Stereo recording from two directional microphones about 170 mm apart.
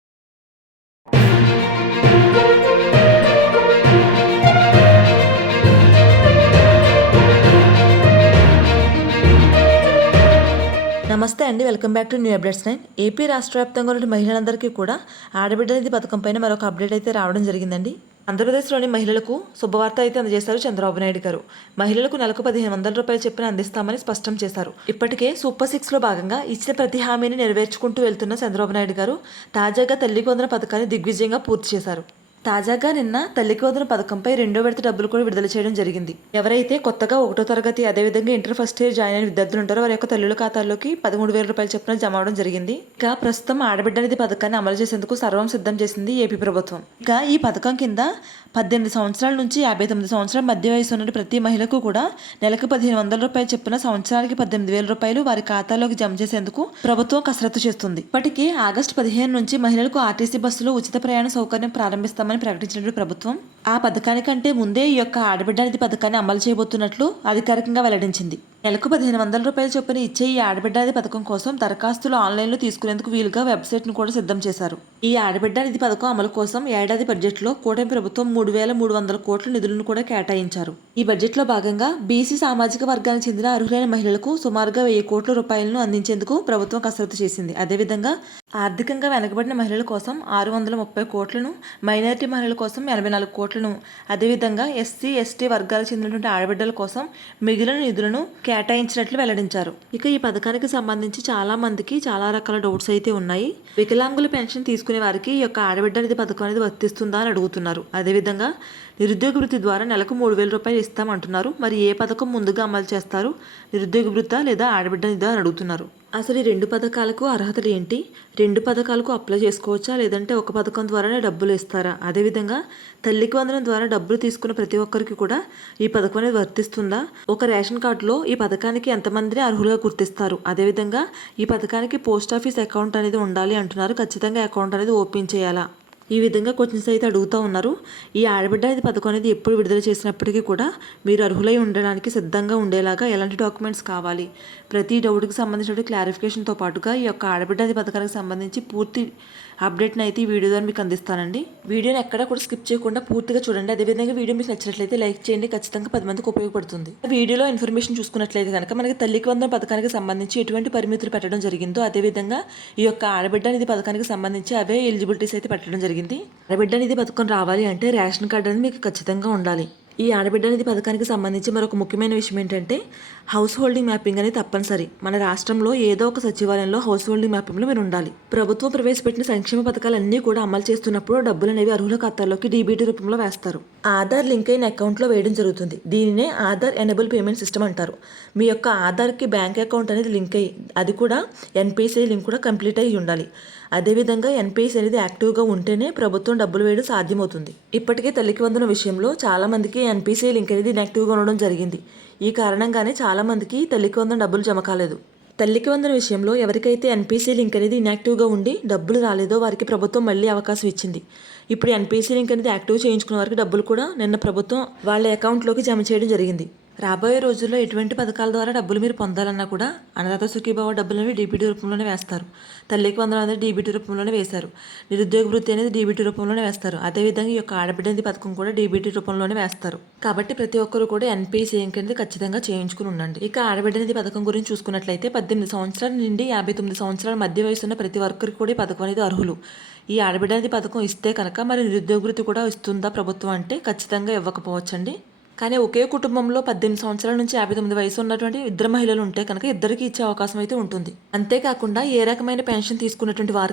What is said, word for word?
నమస్తే అండి, welcome back to new updates nine. AP రాష్ట్ర వ్యాప్తంగా ఉన్న మహిళలందరికీ కూడా ఆడబిడ్డ నిధి పథకం పైన మరొక అప్డేట్ అయితే రావడం జరిగిందండి. ఆంధ్రప్రదేశ్లోని మహిళలకు శుభవార్త అయితే అందజేశారు చంద్రబాబు నాయుడు గారు. మహిళలకు నెలకు పదిహేను వందల రూపాయలు చెప్పిన అందిస్తామని స్పష్టం చేశారు. ఇప్పటికే సూపర్ సిక్స్ లో భాగంగా ఇచ్చిన ప్రతి హామీని నెరవేర్చుకుంటూ వెళ్తున్న చంద్రబాబు నాయుడు గారు తాజాగా తల్లికి వందన పథకాన్ని దిగ్విజయంగా పూర్తి చేశారు. తాజాగా నిన్న తల్లికి వందన పథకంపై రెండో విడత డబ్బులు కూడా విడుదల చేయడం జరిగింది. ఎవరైతే కొత్తగా ఒకటో తరగతి అదేవిధంగా ఇంటర్ ఫస్ట్ ఇయర్ జాయిన్ అయిన విద్యార్థులు ఉంటారో వారి యొక్క తల్లుల ఖాతాల్లోకి పదమూడు వేల రూపాయలు చొప్పున జమ అవడం జరిగింది. ఇక ప్రస్తుతం ఆడబిడ్డ నిధి పథకాన్ని అమలు చేసేందుకు సర్వం సిద్ధం చేసింది ఏపీ ప్రభుత్వం. ఇక ఈ పథకం కింద పద్దెనిమిది సంవత్సరాల నుంచి యాభై తొమ్మిది సంవత్సరాల మధ్య వయసు ఉన్న ప్రతి మహిళకు కూడా నెలకు పదిహేను వందల రూపాయలు చొప్పున సంవత్సరానికి పద్దెనిమిది వేల రూపాయలు వారి ఖాతాలోకి జమ చేసేందుకు ప్రభుత్వం కసరత్తు చేస్తుంది. ఇప్పటికే ఆగస్టు పదిహేను నుంచి మహిళలకు ఆర్టీసీ బస్సులో ఉచిత ప్రయాణ సౌకర్యం ప్రారంభిస్తామని ప్రకటించినట్లు ప్రభుత్వం ఆ పథకానికంటే ముందే ఈ యొక్క ఆడబిడ్డ నిధి పథకాన్ని అమలు చేయబోతున్నట్లు అధికారికంగా వెల్లడించింది. నెలకు పదిహేను వందల రూపాయలు చొప్పున ఇచ్చే ఈ ఆడబిడ్డ నిధి పథకం కోసం దరఖాస్తులు ఆన్లైన్లో తీసుకునేందుకు వీలుగా వెబ్సైట్ను కూడా సిద్ధం చేశారు. ఈ ఆడబిడ్డ నిధి పథకం అమలు కోసం ఏడాది బడ్జెట్లో కూటమి ప్రభుత్వం మూడు వేల మూడు వందల కోట్ల నిధులను కూడా కేటాయించారు. ఈ బడ్జెట్లో భాగంగా బీసీ సామాజిక వర్గానికి చెందిన అర్హులైన మహిళలకు సుమారుగా వెయ్యి కోట్ల రూపాయలను అందించేందుకు ప్రభుత్వం కసరత్తు చేసింది. అదేవిధంగా ఆర్థికంగా వెనకబడిన మహిళల కోసం ఆరు వందల ముప్పై కోట్లను, మైనారిటీ మహిళల కోసం ఎనభై నాలుగు కోట్లను, అదేవిధంగా ఎస్సీ ఎస్టీ వర్గాలకు చెందినటువంటి ఆడబిడ్డల కోసం మిగిలిన నిధులను కేటాయించినట్లు వెల్లడించారు. ఇక ఈ పథకానికి సంబంధించి చాలా మందికి చాలా రకాల డౌట్స్ అయితే ఉన్నాయి. వికలాంగుల పెన్షన్ తీసుకునే వారికి ఈ యొక్క ఆడబిడ్డ నిధి పథకం అనేది వర్తిస్తుందా అని అడుగుతున్నారు. అదేవిధంగా నిరుద్యోగ వృత్తి ద్వారా నెలకు మూడు వేల రూపాయలు ఇస్తామంటున్నారు. మరి ఏ పథకం ముందుగా అమలు చేస్తారు, నిరుద్యోగ వృత్తా లేదా ఆడబిడ్డ నిధి అని అడుగుతున్నారు. అసలు ఈ రెండు పథకాలకు అర్హతలు ఏంటి, రెండు పథకాలకు అప్లై చేసుకోవచ్చా లేదంటే ఒక పథకం ద్వారానే డబ్బులు ఇస్తారా, అదేవిధంగా తల్లికి వందనం ద్వారా డబ్బులు తీసుకున్న ప్రతి ఒక్కరికి కూడా ఈ పథకం అనేది వర్తిస్తుందా, ఒక రేషన్ కార్డులో ఈ పథకానికి ఎంతమందిని అర్హులుగా గుర్తిస్తారు, అదేవిధంగా ఈ పథకానికి పోస్ట్ ఆఫీస్ అకౌంట్ అనేది ఉండాలి అంటున్నారు. ఖచ్చితంగా అకౌంట్ అనేది ఓపెన్ చేయాలా, ఈ విధంగా క్వశ్చన్స్ అయితే అడుగుతూ ఉన్నారు. ఈ ఆడబిడ్డ ఇది పథకం అనేది ఎప్పుడు విడుదల చేసినప్పటికీ కూడా మీరు అర్హులై ఉండడానికి సిద్ధంగా ఉండేలాగా ఎలాంటి డాక్యుమెంట్స్ కావాలి, ప్రతి డౌట్కి సంబంధించిన క్లారిఫికేషన్తో పాటుగా ఈ యొక్క ఆడబిడ్డ ఇది పథకానికి సంబంధించి పూర్తి అప్డేట్ని అయితే ఈ వీడియో ద్వారా మీకు అందిస్తానండి. వీడియోని ఎక్కడా కూడా స్కిప్ చేయకుండా పూర్తిగా చూడండి. అదేవిధంగా వీడియో మీకు నచ్చినట్లయితే లైక్ చేయండి, ఖచ్చితంగా పది మందికి ఉపయోగపడుతుంది. వీడియోలో ఇన్ఫర్మేషన్ చూసుకున్నట్లయితే కనుక మనకి తల్లికి వందన పథకానికి సంబంధించి ఎటువంటి పరిమితులు పెట్టడం జరిగిందో, అదేవిధంగా ఈ యొక్క ఆడబిడ్డ నిధి పథకానికి సంబంధించి అవే ఎలిజిబిలిటీస్ అయితే పెట్టడం జరిగింది. ఆడబిడ్డ నిధి పథకం రావాలి అంటే రేషన్ కార్డు అనేది మీకు ఖచ్చితంగా ఉండాలి. ఈ ఆడబిడ్డ నిధి పథకానికి సంబంధించి మరొక ముఖ్యమైన విషయం ఏంటంటే హౌస్ హోల్డింగ్ మ్యాపింగ్ అనేది తప్పనిసరి. మన రాష్ట్రంలో ఏదో ఒక సచివాలయంలో హౌస్ హోల్డింగ్ మ్యాపింగ్లో మీరు ఉండాలి. ప్రభుత్వం ప్రవేశపెట్టిన సంక్షేమ పథకాలన్నీ కూడా అమలు చేస్తున్నప్పుడు డబ్బులు అనేవి అర్హుల ఖాతాల్లోకి డీబీటీ రూపంలో వేస్తారు. ఆధార్ లింక్ అయిన అకౌంట్లో వేయడం జరుగుతుంది. దీనినే ఆధార్ ఎనేబుల్ పేమెంట్ సిస్టమ్ అంటారు. మీ యొక్క ఆధార్కి బ్యాంక్ అకౌంట్ అనేది లింక్ అయ్యి అది కూడా ఎన్పిసిఐ లింక్ కూడా కంప్లీట్ అయ్యి ఉండాలి. అదేవిధంగా ఎన్పిఎస్ అనేది యాక్టివ్గా ఉంటేనే ప్రభుత్వం డబ్బులు వేయడం సాధ్యమవుతుంది. ఇప్పటికే తల్లికి వందన విషయంలో చాలా మందికి ఎన్పిసిఐ లింక్ అనేది ఇన్యాక్టివ్గా ఉండడం జరిగింది. ఈ కారణంగానే చాలా మందికి తల్లికి వందన డబ్బులు జమ కాలేదు. తల్లికి వందన విషయంలో ఎవరికైతే ఎన్పిసిఐ లింక్ అనేది ఇన్యాక్టివ్గా ఉండి డబ్బులు రాలేదో వారికి ప్రభుత్వం మళ్ళీ అవకాశం ఇచ్చింది. ఇప్పుడు ఎన్పిసిఐ లింక్ అనేది యాక్టివ్ చేయించుకున్న వారికి డబ్బులు కూడా నిన్న ప్రభుత్వం వాళ్ళ అకౌంట్లోకి జమ చేయడం జరిగింది. రాబోయే రోజుల్లో ఎటువంటి పథకాల ద్వారా డబ్బులు మీరు పొందాలన్నా కూడా అన్నదాత సుఖీభావ డబ్బులనేవి డీబీటీ రూపంలోనే వేస్తారు. తల్లికి వందనం అనేది డీబీటీ రూపంలోనే వేశారు. నిరుద్యోగ వృత్తి అనేది డీబీటీ రూపంలోనే వేస్తారు. అదేవిధంగా ఈ యొక్క ఆడబిడ్డ నిధి పథకం కూడా డీబీటీ రూపంలోనే వేస్తారు. కాబట్టి ప్రతి ఒక్కరు కూడా ఎన్పిఎస్ అనేది ఖచ్చితంగా చేయించుకుని ఉండండి. ఇక ఆడబిడ్డ నిధి పథకం గురించి చూసుకున్నట్లయితే పద్దెనిమిది సంవత్సరాల నుండి యాభై తొమ్మిది సంవత్సరాల మధ్య వయసు ఉన్న ప్రతి ఒక్కరికి కూడా ఈ పథకం అనేది అర్హులు. ఈ ఆడబిడ్డ నిధి పథకం ఇస్తే కనుక మరి నిరుద్యోగ వృత్తి కూడా ఇస్తుందా ప్రభుత్వం అంటే ఖచ్చితంగా ఇవ్వకపోవచ్చండి. కానీ ఒకే కుటుంబంలో పద్దెనిమిది సంవత్సరాల నుంచి యాభై తొమ్మిది వయసు ఉన్నటువంటి ఇద్దరు మహిళలు ఉంటే కనుక ఇద్దరికి ఇచ్చే అవకాశం అయితే ఉంటుంది. అంతేకాకుండా ఏ రకమైన పెన్షన్ తీసుకున్నటువంటి వారు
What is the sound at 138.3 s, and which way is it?
Speech, 30° right (ahead or behind).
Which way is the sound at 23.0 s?
25° right (ahead or behind).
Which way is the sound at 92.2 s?
20° right (ahead or behind).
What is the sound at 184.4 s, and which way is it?
A woman's voice, 25° right (ahead or behind).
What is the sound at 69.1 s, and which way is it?
Speech, 20° right (ahead or behind).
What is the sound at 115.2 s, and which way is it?
A woman's voice, 20° right (ahead or behind).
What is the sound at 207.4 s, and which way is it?
Speech, 25° right (ahead or behind).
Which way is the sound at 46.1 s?
25° right (ahead or behind).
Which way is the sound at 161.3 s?
30° right (ahead or behind).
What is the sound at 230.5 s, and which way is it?
A woman's voice, 25° right (ahead or behind).